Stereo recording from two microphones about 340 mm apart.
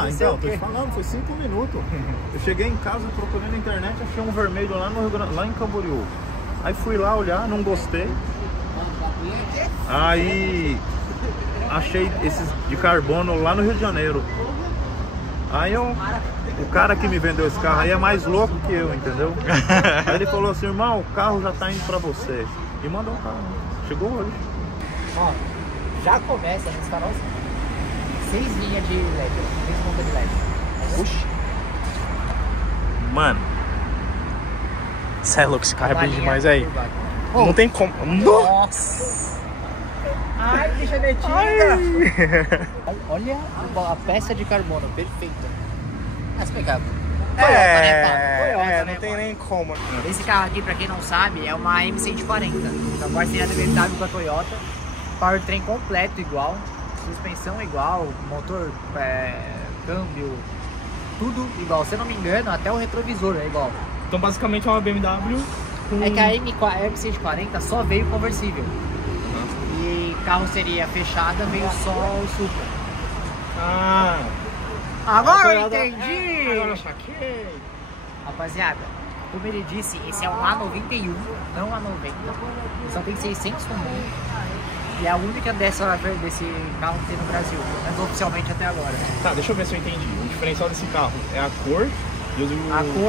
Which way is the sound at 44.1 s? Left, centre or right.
Right.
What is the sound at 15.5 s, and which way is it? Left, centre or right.
Speech, centre.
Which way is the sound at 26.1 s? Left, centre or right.
Right.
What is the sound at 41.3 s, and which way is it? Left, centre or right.
Speech, centre.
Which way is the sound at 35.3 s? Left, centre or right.
Centre.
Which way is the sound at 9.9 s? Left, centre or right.
Centre.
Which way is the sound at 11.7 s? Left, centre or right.
Centre.